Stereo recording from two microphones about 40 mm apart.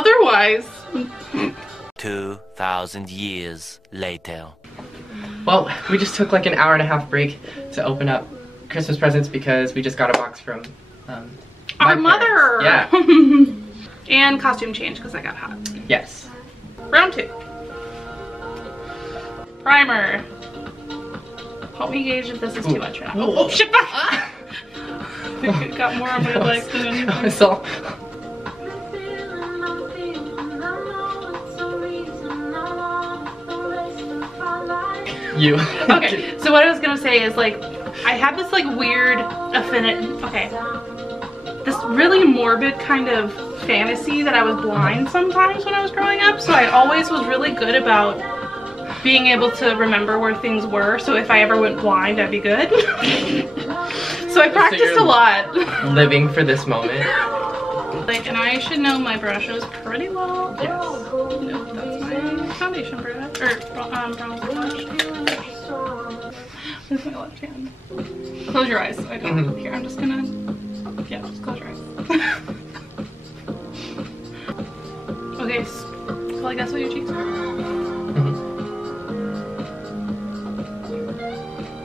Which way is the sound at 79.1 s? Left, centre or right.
Centre.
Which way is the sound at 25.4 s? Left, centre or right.
Centre.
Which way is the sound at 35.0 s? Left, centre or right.
Centre.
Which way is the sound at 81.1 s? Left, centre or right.
Centre.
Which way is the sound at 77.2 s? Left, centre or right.
Centre.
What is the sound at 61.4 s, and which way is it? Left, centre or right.
Music, centre.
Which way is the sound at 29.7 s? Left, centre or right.
Centre.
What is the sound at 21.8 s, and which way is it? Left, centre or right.
A woman's voice, centre.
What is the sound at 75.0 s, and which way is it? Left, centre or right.
Music, centre.